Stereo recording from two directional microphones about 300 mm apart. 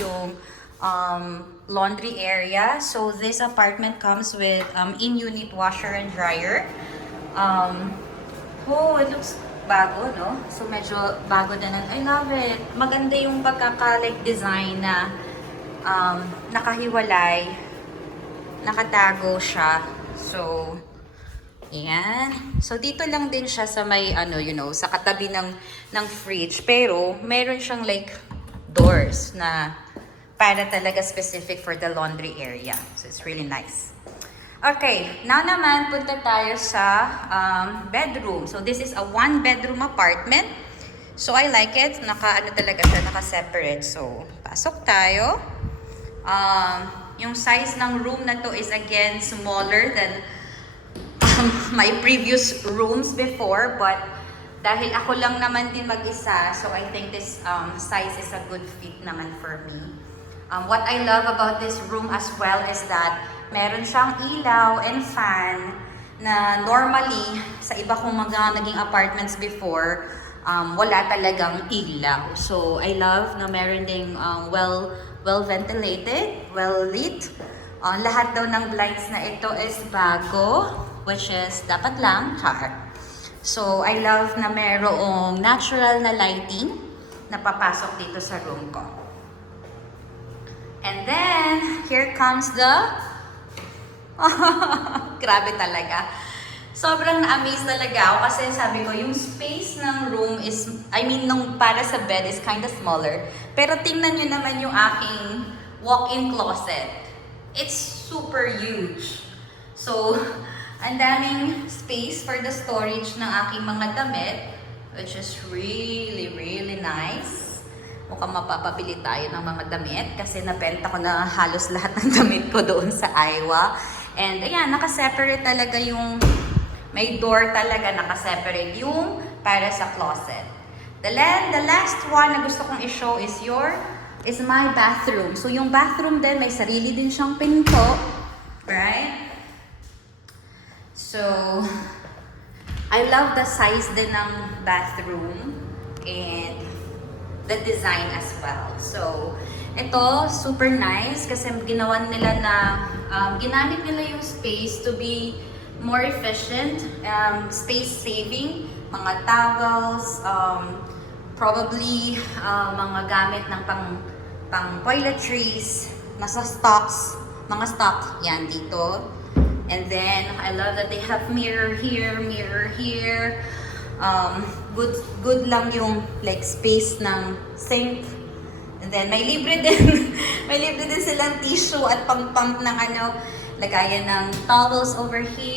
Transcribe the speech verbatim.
yung um, laundry area. So this apartment comes with um, in-unit washer and dryer. Um, oh, it looks bago, no? So medyo bago din. I love it. Maganda yung pagkaka-like design na um, nakahiwalay. Nakatago siya. So, yan. So dito lang din siya sa may ano, you know, sa katabi ng ng fridge. Pero meron siyang like doors na para talaga specific for the laundry area. So it's really nice. Okay, now naman punta tayo sa um, bedroom. So this is a one bedroom apartment. So I like it. Naka ano talaga siya, naka-separate. So pasok tayo. Um, yung size ng room na to is again smaller than um, my previous rooms before, but dahil ako lang naman din mag-isa, so I think this um, size is a good fit naman for me. Um, what I love about this room as well is that meron siyang ilaw and fan na normally sa iba kong mga naging apartments before, um, wala talagang ilaw. So I love na meron ding um, well well ventilated, well lit. Uh, lahat daw ng blinds na ito is bago, which is dapat lang char. So I love na merong natural na lighting na papasok dito sa room ko. And then, here comes the... Grabe talaga. Sobrang na-amaze talaga ako kasi sabi ko, yung space ng room is, I mean, nung para sa bed is kind of smaller. Pero tingnan nyo naman yung aking walk-in closet. It's super huge. So, ang daming space for the storage ng aking mga damit, which is really, really nice. Mukhang mapapabili tayo ng mga damit kasi nabenta ko na halos lahat ng damit ko doon sa Iowa. And ayan, naka-separate talaga yung, may door talaga naka-separate yung para sa closet. The, the last one na gusto kong i-show is your, is my bathroom. So yung bathroom din, may sarili din siyang pinto. Right? So, I love the size din ng bathroom. And the design as well. So, ito, super nice kasi ginawa nila na, um, ginamit nila yung space to be more efficient, um, space saving, mga towels, um, probably uh, mga gamit ng pang, pang toiletries, nasa stocks, mga stock, yan dito. And then, I love that they have mirror here, mirror here. Um, good good lang yung like space ng sink. And then may libre din may libre din silang tissue at pang-pump ng ano, lagayan ng towels over here.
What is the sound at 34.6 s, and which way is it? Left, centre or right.
A woman's voice, centre.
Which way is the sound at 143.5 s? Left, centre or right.
Centre.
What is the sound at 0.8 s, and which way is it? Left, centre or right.
A woman's voice, centre.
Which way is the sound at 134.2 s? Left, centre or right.
Centre.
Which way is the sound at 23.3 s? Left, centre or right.
Centre.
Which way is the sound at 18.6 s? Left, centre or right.
Centre.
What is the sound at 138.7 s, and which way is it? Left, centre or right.
A woman's voice, centre.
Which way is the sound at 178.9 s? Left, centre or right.
Centre.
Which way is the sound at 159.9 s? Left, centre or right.
Centre.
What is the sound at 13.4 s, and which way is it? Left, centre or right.
A woman's voice, centre.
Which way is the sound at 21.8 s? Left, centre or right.
Centre.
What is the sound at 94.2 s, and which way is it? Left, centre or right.
A woman's voice, centre.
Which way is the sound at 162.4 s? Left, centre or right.
Centre.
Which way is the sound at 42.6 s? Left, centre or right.
Centre.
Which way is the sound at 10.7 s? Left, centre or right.
Centre.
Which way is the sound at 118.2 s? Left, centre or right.
Centre.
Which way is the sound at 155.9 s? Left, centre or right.
Centre.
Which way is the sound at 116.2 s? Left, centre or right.
Centre.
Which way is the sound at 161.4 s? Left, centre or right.
Centre.